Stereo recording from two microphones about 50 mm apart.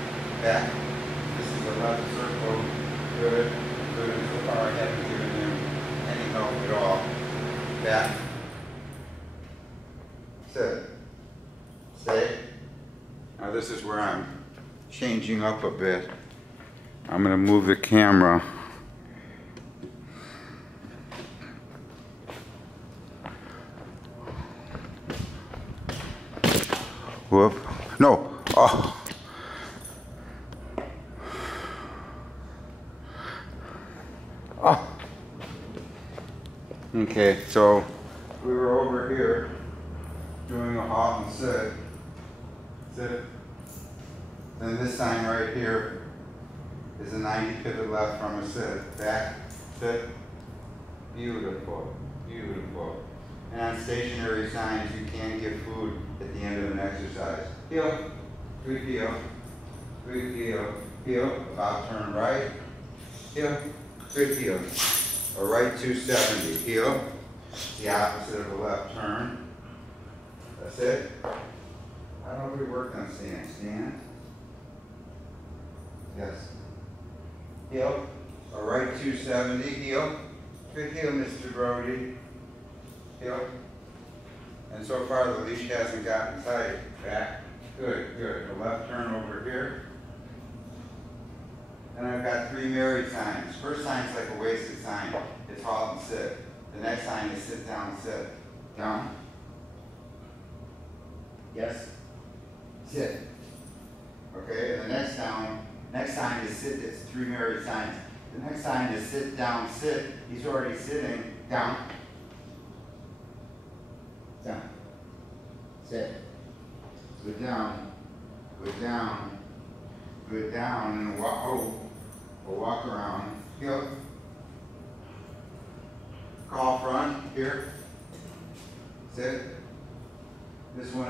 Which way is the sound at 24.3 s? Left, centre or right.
Centre.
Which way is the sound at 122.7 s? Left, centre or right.
Centre.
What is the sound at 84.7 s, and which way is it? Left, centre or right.
Speech, centre.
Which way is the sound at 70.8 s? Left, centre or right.
Centre.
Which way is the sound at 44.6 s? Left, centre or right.
Centre.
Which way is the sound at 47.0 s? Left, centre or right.
Centre.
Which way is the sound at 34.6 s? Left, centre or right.
Left.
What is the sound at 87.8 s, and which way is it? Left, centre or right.
A man's voice, centre.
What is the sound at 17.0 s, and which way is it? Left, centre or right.
Speech, left.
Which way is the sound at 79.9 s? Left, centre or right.
Centre.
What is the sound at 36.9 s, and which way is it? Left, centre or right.
Speech, centre.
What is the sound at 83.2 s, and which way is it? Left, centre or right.
Speech, centre.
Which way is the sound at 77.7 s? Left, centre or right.
Centre.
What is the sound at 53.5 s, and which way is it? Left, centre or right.
Speech, centre.